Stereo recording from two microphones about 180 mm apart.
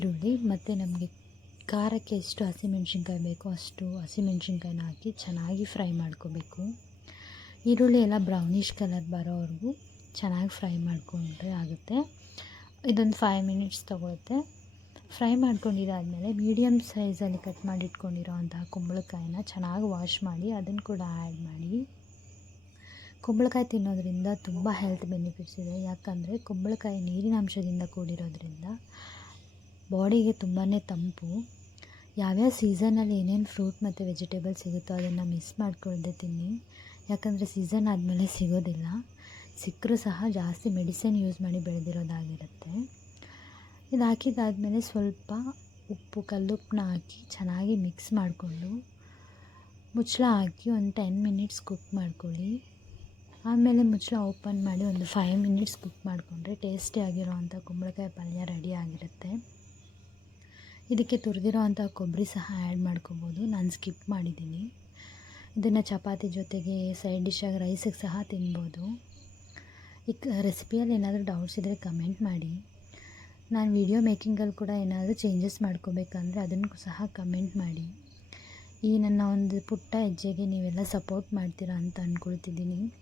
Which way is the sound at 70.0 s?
20° left (ahead or behind).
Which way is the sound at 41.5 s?
20° left (ahead or behind).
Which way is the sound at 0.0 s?
20° left (ahead or behind).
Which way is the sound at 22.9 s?
20° left (ahead or behind).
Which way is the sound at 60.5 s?
25° left (ahead or behind).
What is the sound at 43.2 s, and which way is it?
A woman's voice, 25° left (ahead or behind).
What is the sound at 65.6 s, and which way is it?
Speech, 20° left (ahead or behind).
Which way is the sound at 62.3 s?
25° left (ahead or behind).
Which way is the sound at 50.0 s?
20° left (ahead or behind).